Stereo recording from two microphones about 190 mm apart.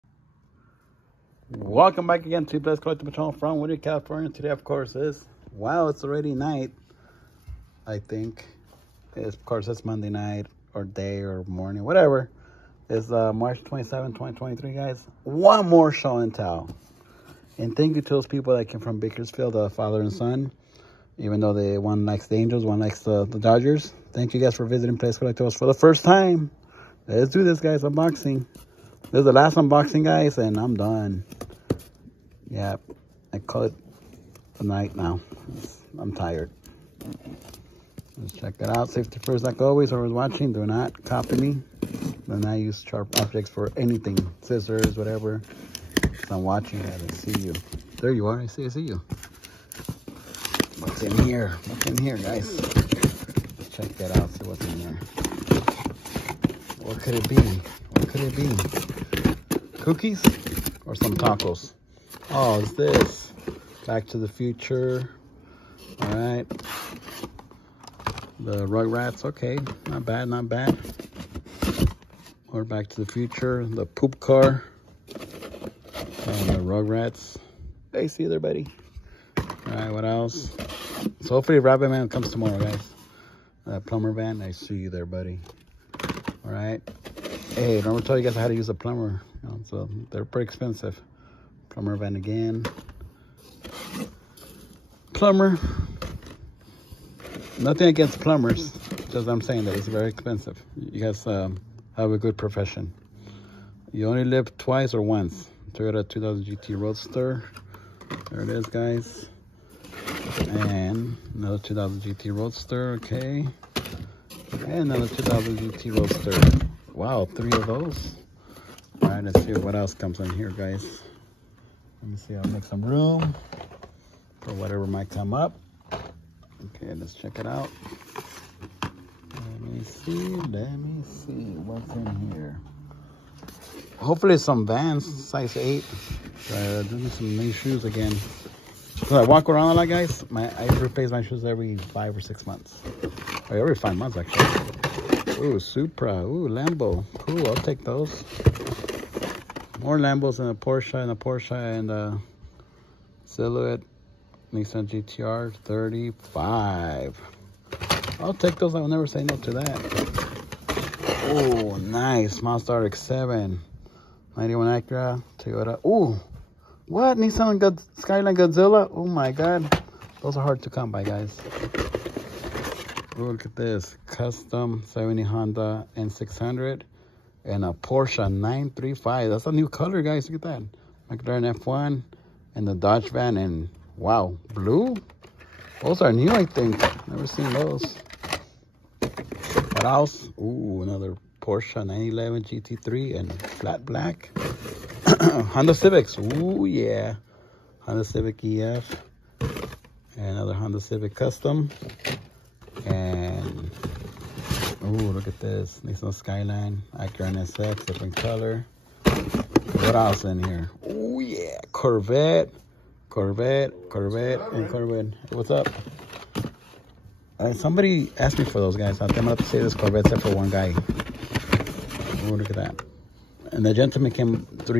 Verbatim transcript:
Welcome back again to Blessed Collectible Channel from Whittier, California. Today, of course, is, wow, it's already night, I think. It's, of course, it's Monday night or day or morning, whatever. It's uh, March twenty-seventh, twenty twenty-three, guys. One more show and tell. And thank you to those people that came from Bakersfield, the father and son. Even though they one likes the Angels, one likes the, the Dodgers. Thank you guys for visiting Blessed Collectibles for the first time. Let's do this, guys. Unboxing. This is the last unboxing, guys, and I'm done. Yeah, I call it the night now. I'm tired. Let's check it out. Safety first, like always. Whoever's watching, do not copy me. Do not use sharp objects for anything. Scissors, whatever. I'm watching it. I see you. There you are. I see. I see you. What's in here? What's in here, guys? Let's check that out. See what's in there. What could it be? What could it be? Cookies or some tacos? Oh, it's this. Back to the Future. All right. The Rugrats. Okay. Not bad. Not bad. Or Back to the Future. The Poop Car. And the Rugrats. Hey, see you there, buddy. All right. What else? So hopefully Rabbit Man comes tomorrow, guys. That plumber van. I see you there, buddy. All right. Hey, remember to tell you guys how to use a plumber. You know, so they're pretty expensive. Plumber van again. Plumber. Nothing against plumbers. Just I'm saying that it's very expensive. You guys um, have a good profession. You only live twice or once. Toyota two thousand G T Roadster. There it is, guys. And another two thousand G T Roadster. Okay. And another two thousand G T Roadster. Wow, three of those. All right, let's see what else comes in here, guys. Let me see. I'll make some room for whatever might come up. Okay, let's check it out. Let me see. Let me see what's in here. Hopefully, some Vans, size eight. Uh, doing some new shoes again. So I walk around a lot, guys. My I replace my shoes every five or six months. Or every five months, actually. Ooh, Supra. Ooh, Lambo. Cool. I'll take those. More Lambos and a Porsche and a Porsche and a Silhouette Nissan G T R thirty-five. I'll take those. I will never say no to that. Oh, nice. Mazda R X seven. ninety-one Acura. Toyota. Ooh. What? Nissan God Skyline Godzilla? Oh my God. Those are hard to come by, guys. Ooh, look at this. Custom seventy Honda N six hundred. And a Porsche nine thirty-five. That's a new color, guys. Look at that. McLaren F one and the Dodge van. And wow, blue? Those are new, I think. Never seen those. What else? Ooh, another Porsche nine eleven G T three and flat black. Honda Civics. Ooh, yeah. Honda Civic E F. And another Honda Civic Custom. And ooh, look at this. Nissan Skyline, Acura N S X, different color. What else in here? Oh yeah, Corvette, Corvette, Corvette, and Corvette. Hey, what's up? Uh, somebody asked me for those, guys. I'm gonna have to say this Corvette except for one guy. Oh, look at that. And the gentleman came three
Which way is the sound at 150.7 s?
15° left (ahead or behind).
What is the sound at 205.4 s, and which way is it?
Speech, 30° left (ahead or behind).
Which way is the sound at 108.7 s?
35° left (ahead or behind).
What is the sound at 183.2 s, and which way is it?
Speech, 20° left (ahead or behind).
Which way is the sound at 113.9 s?
Centre (ahead or behind).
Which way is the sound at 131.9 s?
35° left (ahead or behind).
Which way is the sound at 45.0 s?
Centre (ahead or behind).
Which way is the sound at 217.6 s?
35° left (ahead or behind).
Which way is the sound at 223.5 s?
35° left (ahead or behind).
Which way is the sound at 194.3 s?
Centre (ahead or behind).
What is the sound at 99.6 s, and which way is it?
Speech, centre (ahead or behind).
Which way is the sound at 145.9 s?
30° left (ahead or behind).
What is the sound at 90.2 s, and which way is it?
Speech, 20° left (ahead or behind).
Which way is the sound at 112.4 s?
30° left (ahead or behind).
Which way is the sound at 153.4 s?
25° left (ahead or behind).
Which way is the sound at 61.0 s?
Centre (ahead or behind).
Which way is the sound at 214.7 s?
40° left (ahead or behind).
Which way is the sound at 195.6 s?
25° left (ahead or behind).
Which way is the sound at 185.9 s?
20° left (ahead or behind).